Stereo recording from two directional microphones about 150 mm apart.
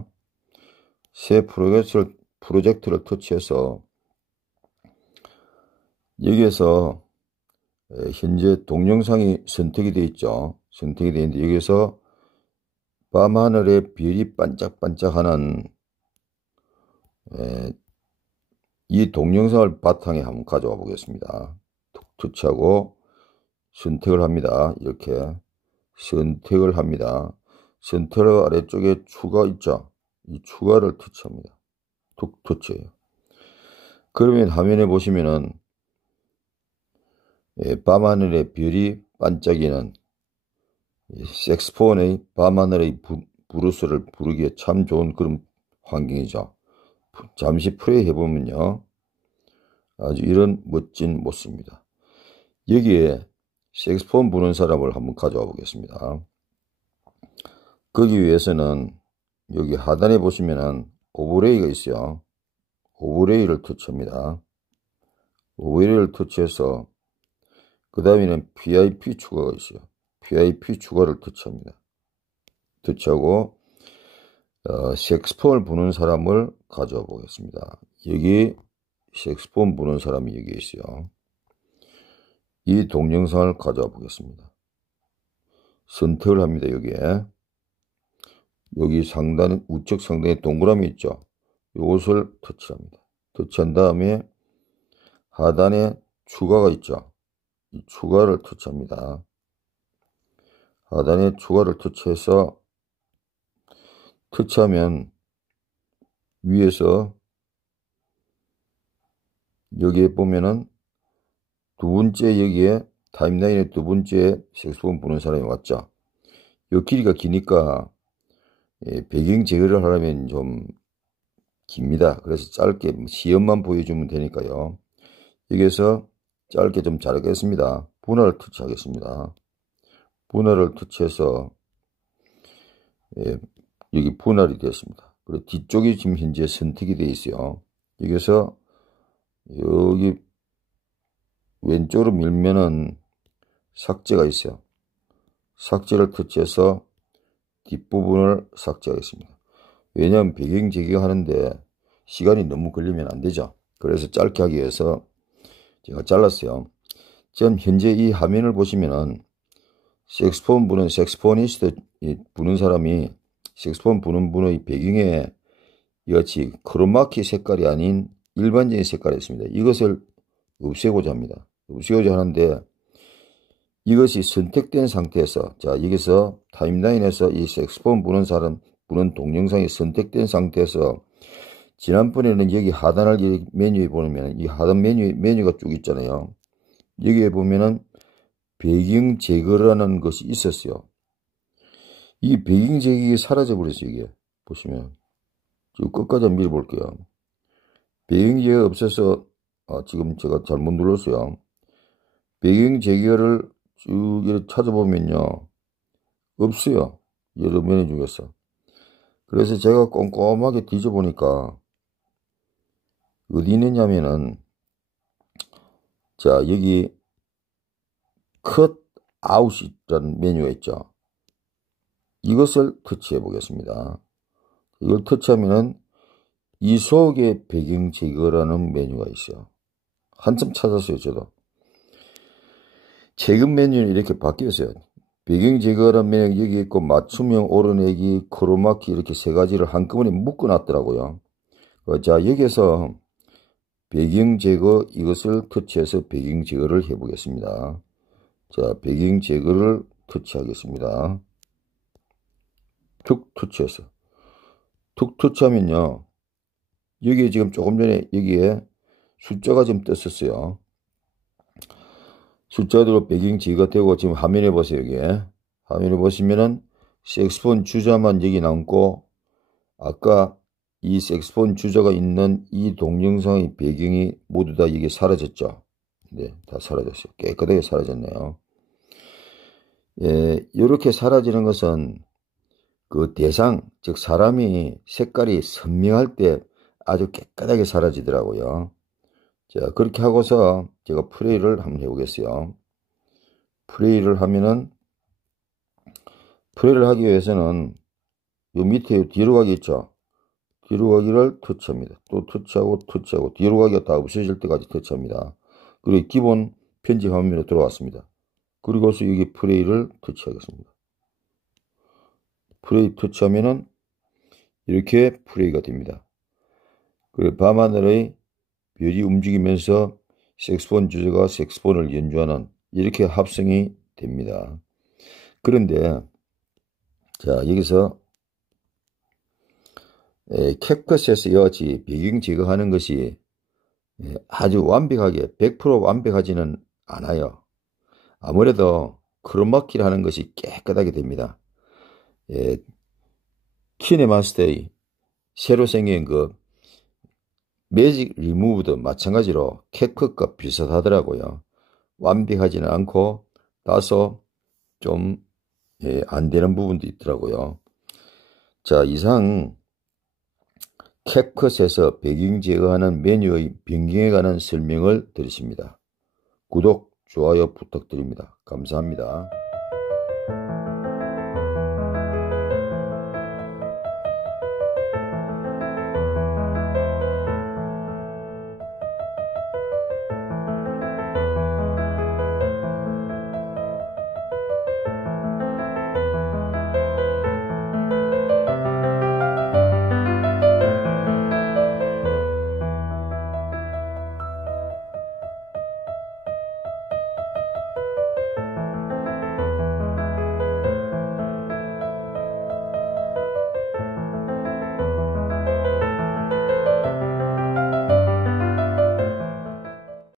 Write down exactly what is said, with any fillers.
새 프로젝트를, 프로젝트를 터치해서 여기에서 현재 동영상이 선택이 되어 있죠. 선택이 되어 있는데 여기에서 밤하늘에 별이 반짝반짝하는 이 동영상을 바탕에 한번 가져와 보겠습니다. 터치하고 선택을 합니다. 이렇게 선택을 합니다. 선택 아래쪽에 추가 있죠. 이 추가를 터치합니다. 툭 터치해요. 그러면 화면에 보시면은 밤하늘에 별이 반짝이는 색스폰의 밤하늘의 부, 브루스를 부르기에 참 좋은 그런 환경이죠. 잠시 플레이 해보면요, 아주 이런 멋진 모습입니다. 여기에 색스폰 부는 사람을 한번 가져와 보겠습니다. 거기 위해서는 여기 하단에 보시면은 오버레이가 있어요. 오버레이를 터치합니다. 오버레이를 터치해서 그 다음에는 피아이피 추가가 있어요. 피아이피 추가를 터치합니다. 터치하고 어, 색스폰을 부는 사람을 가져와 보겠습니다. 여기 색스폰 부는 사람이 여기 있어요. 이 동영상을 가져와 보겠습니다. 선택을 합니다. 여기에 여기 상단 우측 상단에 동그라미 있죠. 이것을 터치합니다. 터치한 다음에 하단에 추가가 있죠. 이 추가를 터치합니다. 하단에 추가를 터치해서 터치하면 위에서 여기에 보면은 두 번째 여기에 타임라인에 두 번째 색스폰 부는 사람이 왔죠. 이 길이가 기니까 예, 배경 제거를 하려면 좀 깁니다. 그래서 짧게 시험만 보여주면 되니까요. 여기에서 짧게 좀 자르겠습니다. 분할을 터치하겠습니다. 분할을 터치해서 예, 여기 분할이 되었습니다. 그리고 뒤쪽이 지금 현재 선택이 되어 있어요. 여기서 여기 왼쪽으로 밀면은 삭제가 있어요. 삭제를 터치해서 뒷부분을 삭제하겠습니다. 왜냐하면 배경 제거하는데 시간이 너무 걸리면 안 되죠. 그래서 짧게 하기 위해서 제가 잘랐어요. 지금 현재 이 화면을 보시면은 색스폰 부는 색스포니스트 부는 사람이 색스폰 부는 분의 배경에 이같이 크로마키 색깔이 아닌 일반적인 색깔이 있습니다. 이것을 없애고자 합니다. 없애고자 하는데 이것이 선택된 상태에서, 자, 여기서 타임라인에서 이 색스폰 부는 사람 부는 동영상이 선택된 상태에서 지난번에는 여기 하단을 메뉴에 보면 이 하단 메뉴 메뉴가 쭉 있잖아요. 여기에 보면은 배경 제거라는 것이 있었어요. 이 배경 제거가 사라져 버렸어요. 이게 보시면 쭉 끝까지 한번 밀어볼게요. 배경 제거가 없어서 아, 지금 제가 잘못 눌렀어요. 배경 제거를 쭉 이렇게 찾아보면요, 없어요. 여러 메뉴 중에서. 그래서 제가 꼼꼼하게 뒤져보니까 어디 있느냐면은, 자, 여기 컷 아웃이던 메뉴가 있죠. 이것을 터치해 보겠습니다. 이걸 터치하면은 이속의 배경 제거라는 메뉴가 있어요. 한참 찾았어요, 저도. 최근 메뉴는 이렇게 바뀌었어요. 배경 제거라는 메뉴가 여기 있고, 맞춤형 오르내기, 크로마키 이렇게 세 가지를 한꺼번에 묶어 놨더라고요. 자, 여기에서 배경 제거 이것을 터치해서 배경 제거를 해 보겠습니다. 자, 배경 제거를 터치하겠습니다. 툭 터치해서. 툭 터치하면요. 여기에 지금 조금 전에 여기에 숫자가 좀 떴었어요. 숫자대로 배경 제거가 되고, 지금 화면에 보세요, 여기에. 화면에 보시면은 색스폰 주자만 여기 남고, 아까 이 색스폰 주자가 있는 이 동영상의 배경이 모두 다 이게 사라졌죠. 네, 다 사라졌어요. 깨끗하게 사라졌네요. 예, 이렇게 사라지는 것은 그 대상, 즉 사람이 색깔이 선명할 때 아주 깨끗하게 사라지더라고요. 자, 그렇게 하고서 제가 플레이를 한번 해보겠어요. 플레이를 하면은, 플레이를 하기 위해서는 요 밑에 뒤로 가기 있죠. 뒤로 가기를 터치합니다. 또 터치하고 터치하고 뒤로 가기가 다 없어질 때까지 터치합니다. 그리고 기본 편집 화면으로 들어왔습니다. 그리고서 여기 플레이를 터치하겠습니다. 플레이 터치하면은 이렇게 플레이가 됩니다. 그리고 밤하늘의 별이 움직이면서 색스폰 주자가 색스폰을 연주하는 이렇게 합성이 됩니다. 그런데 자, 여기서 에, 캡컷에서 이와 같이 배경 제거하는 것이 에, 아주 완벽하게 백 퍼센트 완벽하지는 않아요. 아무래도 크로마키를 하는 것이 깨끗하게 됩니다. 에, 키네마스터의 새로 생긴 그 매직 리무브도 마찬가지로 캡컷과 비슷하더라고요. 완벽하지는 않고 다소 좀 예, 안 되는 부분도 있더라고요. 자, 이상 캡컷에서 배경 제거하는 메뉴의 변경에 관한 설명을 드렸습니다. 구독, 좋아요 부탁드립니다. 감사합니다.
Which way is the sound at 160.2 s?
5° right (ahead or behind).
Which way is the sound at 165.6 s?
40° left (ahead or behind).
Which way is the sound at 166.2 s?
5° right (ahead or behind).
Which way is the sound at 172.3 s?
15° right (ahead or behind).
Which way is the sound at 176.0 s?
15° right (ahead or behind).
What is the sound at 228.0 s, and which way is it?
Speech, 20° right (ahead or behind).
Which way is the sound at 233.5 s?
20° left (ahead or behind).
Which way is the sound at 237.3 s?
20° right (ahead or behind).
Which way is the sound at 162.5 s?
5° right (ahead or behind).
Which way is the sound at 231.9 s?
20° left (ahead or behind).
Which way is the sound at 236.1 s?
20° left (ahead or behind).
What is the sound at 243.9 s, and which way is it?
Speech, 15° right (ahead or behind).